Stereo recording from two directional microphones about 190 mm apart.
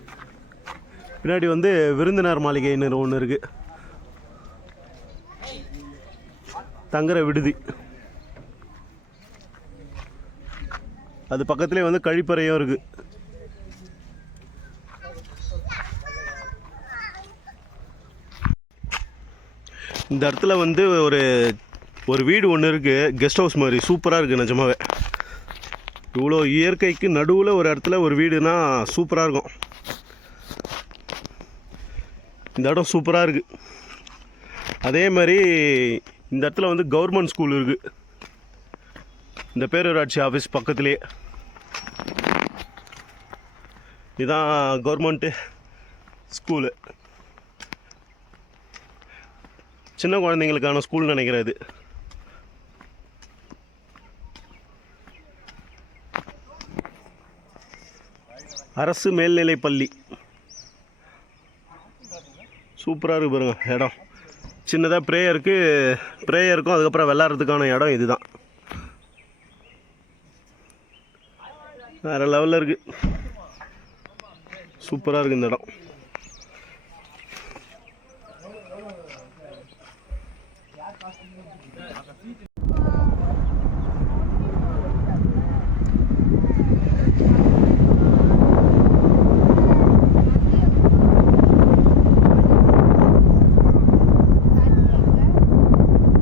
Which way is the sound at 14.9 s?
10° left (ahead or behind).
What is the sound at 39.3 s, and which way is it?
Speech, centre (ahead or behind).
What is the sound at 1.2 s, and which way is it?
A man's voice, 5° right (ahead or behind).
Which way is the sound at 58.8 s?
20° right (ahead or behind).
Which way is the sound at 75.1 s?
10° left (ahead or behind).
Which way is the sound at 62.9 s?
5° left (ahead or behind).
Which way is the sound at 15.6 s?
65° left (ahead or behind).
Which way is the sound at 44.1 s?
Centre (ahead or behind).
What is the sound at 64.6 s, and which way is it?
Speech, 5° right (ahead or behind).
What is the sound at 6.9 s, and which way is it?
A man's voice, 5° right (ahead or behind).